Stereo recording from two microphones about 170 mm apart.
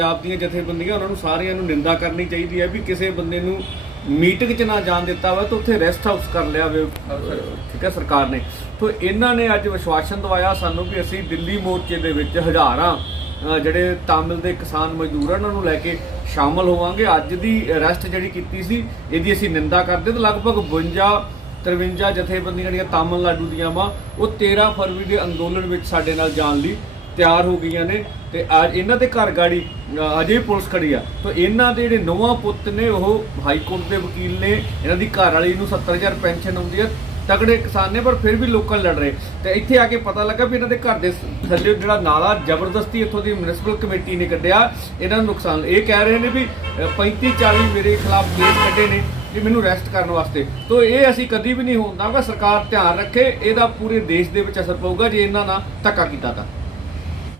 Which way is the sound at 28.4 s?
30° right (ahead or behind).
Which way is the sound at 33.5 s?
20° right (ahead or behind).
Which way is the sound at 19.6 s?
20° right (ahead or behind).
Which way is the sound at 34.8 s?
20° right (ahead or behind).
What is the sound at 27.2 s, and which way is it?
A man's voice, 40° right (ahead or behind).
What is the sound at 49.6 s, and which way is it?
Speech, 20° right (ahead or behind).